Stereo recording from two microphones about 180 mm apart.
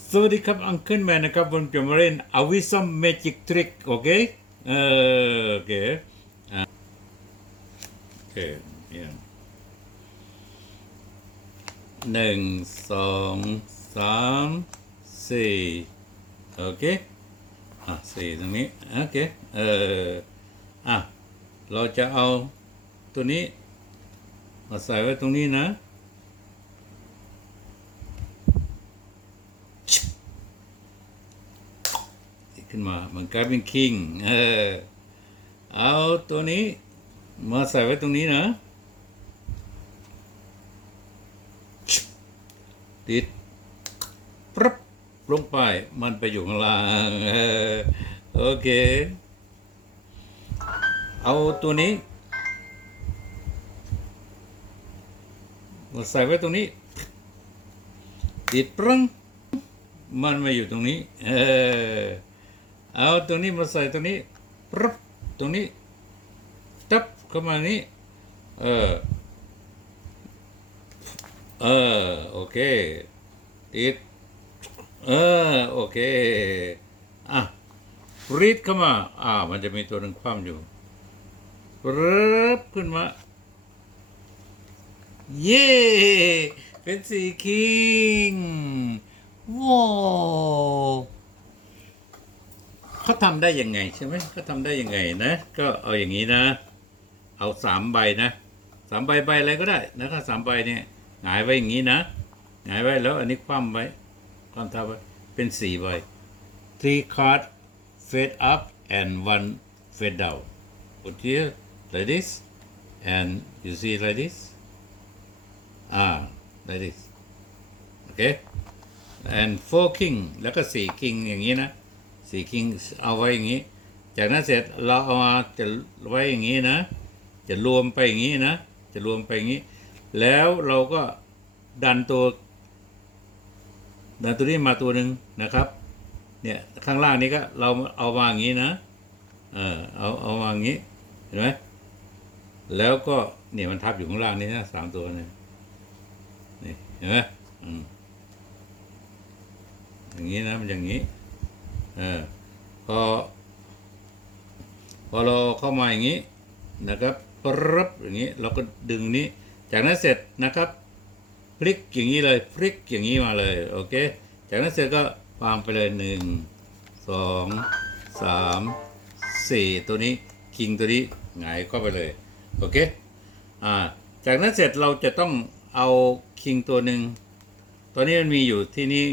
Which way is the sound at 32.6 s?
40° left (ahead or behind).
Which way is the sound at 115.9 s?
40° left (ahead or behind).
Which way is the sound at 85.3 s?
40° left (ahead or behind).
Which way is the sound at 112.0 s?
40° left (ahead or behind).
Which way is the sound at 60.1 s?
40° left (ahead or behind).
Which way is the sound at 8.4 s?
40° left (ahead or behind).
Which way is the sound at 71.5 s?
40° left (ahead or behind).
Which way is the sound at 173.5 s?
40° left (ahead or behind).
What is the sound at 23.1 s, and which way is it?
A man's voice, 40° left (ahead or behind).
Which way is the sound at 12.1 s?
35° left (ahead or behind).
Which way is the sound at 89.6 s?
40° left (ahead or behind).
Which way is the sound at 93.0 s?
45° left (ahead or behind).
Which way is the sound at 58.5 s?
40° left (ahead or behind).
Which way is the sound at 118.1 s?
40° left (ahead or behind).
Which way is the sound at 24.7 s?
40° left (ahead or behind).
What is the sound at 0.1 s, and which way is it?
Speech, 40° left (ahead or behind).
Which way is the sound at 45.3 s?
35° left (ahead or behind).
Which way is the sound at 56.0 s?
35° left (ahead or behind).